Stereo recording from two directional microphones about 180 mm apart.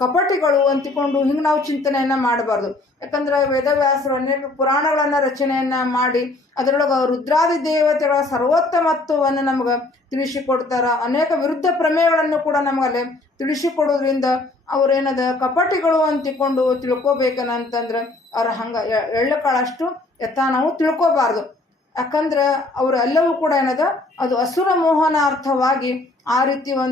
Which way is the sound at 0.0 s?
20° left (ahead or behind).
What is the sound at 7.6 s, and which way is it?
A woman's voice, 20° left (ahead or behind).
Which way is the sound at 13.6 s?
20° left (ahead or behind).